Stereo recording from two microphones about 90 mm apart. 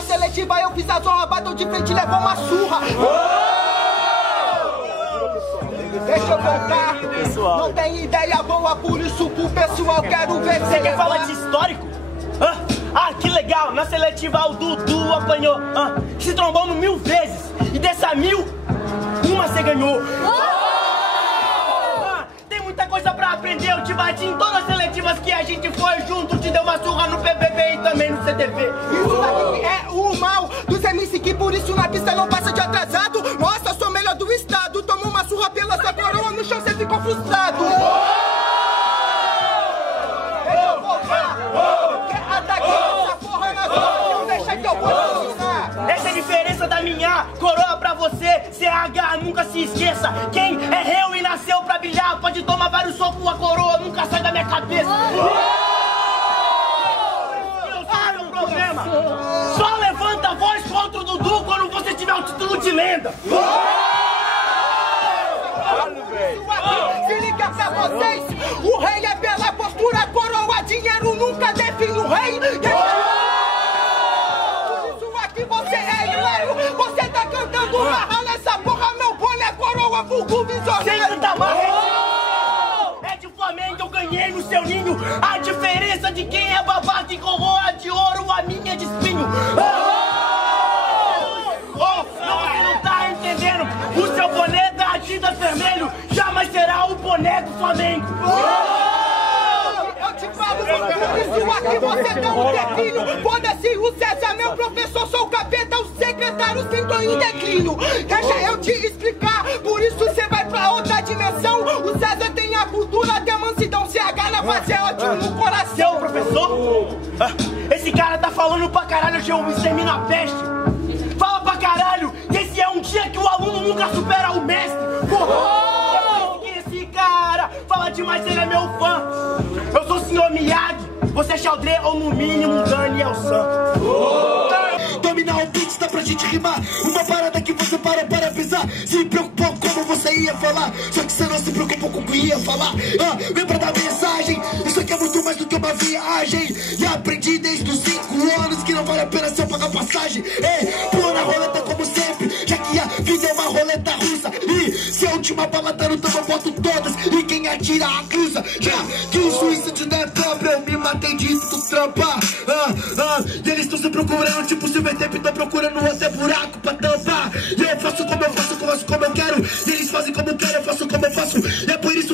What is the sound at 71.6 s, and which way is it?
Music, 10° left (ahead or behind).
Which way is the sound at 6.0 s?
10° left (ahead or behind).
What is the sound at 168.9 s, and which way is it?
Music, 30° left (ahead or behind).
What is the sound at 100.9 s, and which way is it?
Speech, 15° left (ahead or behind).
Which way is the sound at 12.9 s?
5° right (ahead or behind).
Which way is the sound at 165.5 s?
25° left (ahead or behind).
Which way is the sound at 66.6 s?
10° left (ahead or behind).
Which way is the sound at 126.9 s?
15° left (ahead or behind).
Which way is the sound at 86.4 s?
Centre (ahead or behind).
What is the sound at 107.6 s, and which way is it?
Music, 10° left (ahead or behind).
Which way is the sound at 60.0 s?
10° left (ahead or behind).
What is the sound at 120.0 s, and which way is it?
Speech, 15° left (ahead or behind).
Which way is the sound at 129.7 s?
15° left (ahead or behind).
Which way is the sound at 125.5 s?
55° right (ahead or behind).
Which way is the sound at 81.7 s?
55° right (ahead or behind).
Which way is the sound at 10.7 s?
5° right (ahead or behind).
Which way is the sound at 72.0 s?
Centre (ahead or behind).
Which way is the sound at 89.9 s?
55° right (ahead or behind).